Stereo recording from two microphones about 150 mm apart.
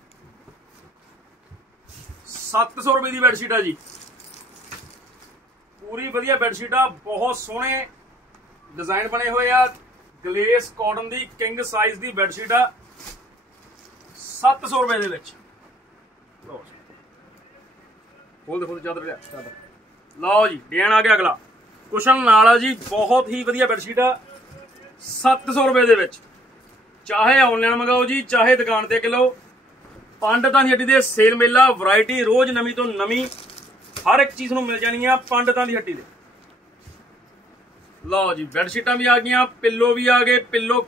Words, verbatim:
सत्त सौ रुपए की बैडशीट है जी, पूरी वधिया बैडशीट आ, बहुत सोहने डिजाइन बने हुए आ, ग्लेस कॉटन की किंग साइज की बैडशीट आ, सत्त सौ रुपए दे विच। खोल दे खोल चादर लिया चादर, लो जी डिजाइन आ गया अगला कुशन नाल जी, बहुत ही वधिया बैडशीट आ, सत्त सौ रुपए दे विच। चाहे ऑनलाइन मंगाओ जी, चाहे दुकान ते लो। पंडितां दी हट्टी दे सेल मेला, वैरायटी रोज नवी तो नवी हर एक चीज़ नूं मिल जानी है पंडितां दी हट्टी दे। लो जी बैडशीटां भी आ गई, पिल्लो भी आ गए, पिल्लो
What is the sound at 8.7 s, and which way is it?
Speech, 20° right (ahead or behind).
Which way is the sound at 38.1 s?
5° left (ahead or behind).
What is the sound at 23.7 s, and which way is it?
A man's voice, 15° right (ahead or behind).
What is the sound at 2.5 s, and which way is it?
A man's voice, 20° right (ahead or behind).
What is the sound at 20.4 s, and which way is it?
A man's voice, 5° left (ahead or behind).